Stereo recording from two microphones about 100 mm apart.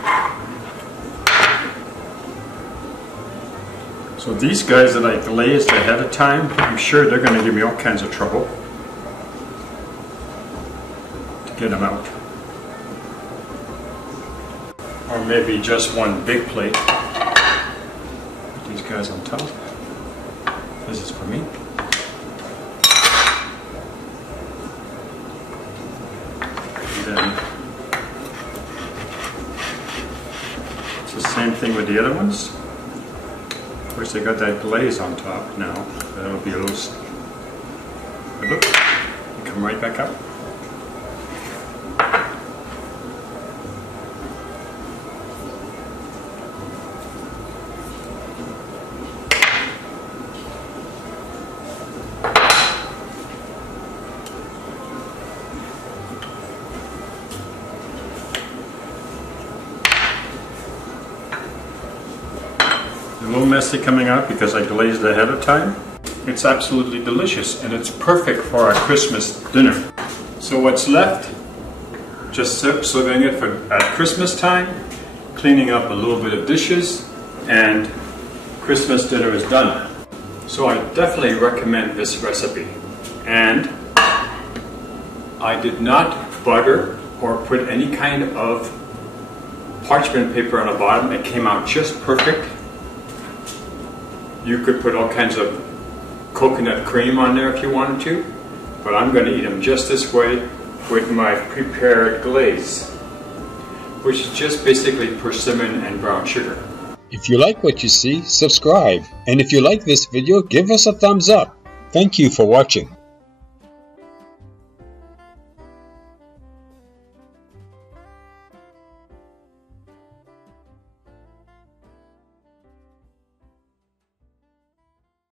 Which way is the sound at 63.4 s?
Centre (ahead or behind).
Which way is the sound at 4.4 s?
Centre (ahead or behind).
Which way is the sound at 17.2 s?
10° left (ahead or behind).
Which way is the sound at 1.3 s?
Centre (ahead or behind).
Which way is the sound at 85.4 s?
5° left (ahead or behind).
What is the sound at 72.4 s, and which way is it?
Speech, centre (ahead or behind).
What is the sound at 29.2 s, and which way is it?
Wood, centre (ahead or behind).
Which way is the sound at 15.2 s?
10° left (ahead or behind).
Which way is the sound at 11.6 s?
5° left (ahead or behind).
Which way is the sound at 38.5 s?
Centre (ahead or behind).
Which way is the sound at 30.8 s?
Centre (ahead or behind).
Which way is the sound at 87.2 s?
Centre (ahead or behind).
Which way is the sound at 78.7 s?
20° right (ahead or behind).